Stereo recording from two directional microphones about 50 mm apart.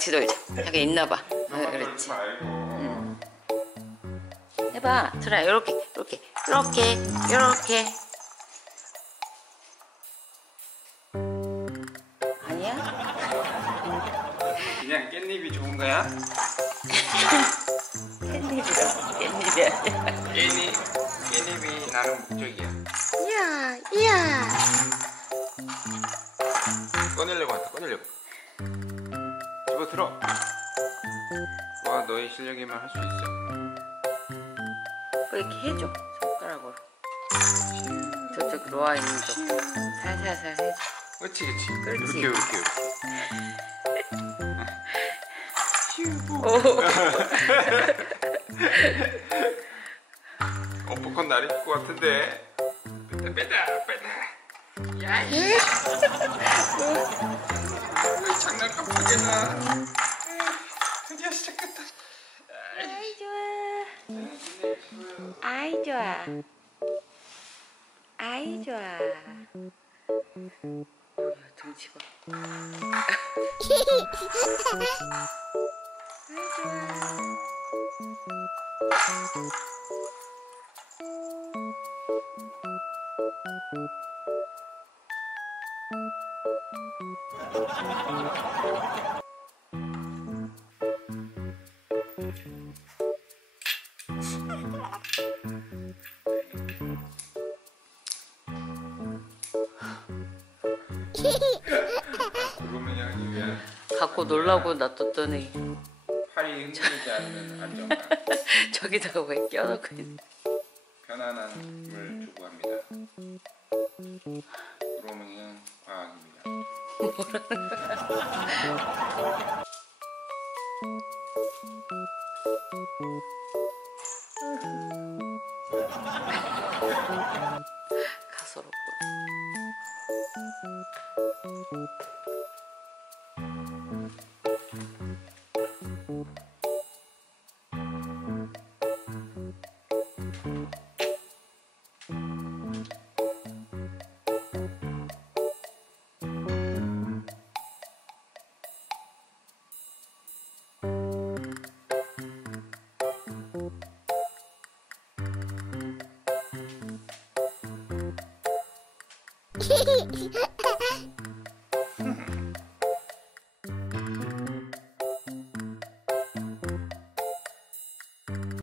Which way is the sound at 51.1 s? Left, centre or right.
Left.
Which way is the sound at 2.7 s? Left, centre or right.
Centre.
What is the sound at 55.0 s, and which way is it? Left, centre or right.
Speech, left.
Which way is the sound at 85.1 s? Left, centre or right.
Centre.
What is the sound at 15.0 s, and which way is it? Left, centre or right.
Music, centre.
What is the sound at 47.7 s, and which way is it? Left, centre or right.
Snicker, centre.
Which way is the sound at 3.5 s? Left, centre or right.
Centre.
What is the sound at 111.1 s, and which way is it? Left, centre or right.
Speech, left.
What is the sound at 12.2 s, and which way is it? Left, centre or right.
Music, centre.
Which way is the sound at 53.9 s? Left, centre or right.
Left.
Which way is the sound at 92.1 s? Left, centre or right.
Centre.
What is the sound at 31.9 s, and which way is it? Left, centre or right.
Speech, left.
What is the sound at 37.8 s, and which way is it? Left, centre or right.
Speech, centre.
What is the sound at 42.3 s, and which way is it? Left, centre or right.
Music, centre.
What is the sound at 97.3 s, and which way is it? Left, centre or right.
Music, centre.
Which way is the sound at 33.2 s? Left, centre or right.
Centre.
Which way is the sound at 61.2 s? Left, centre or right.
Centre.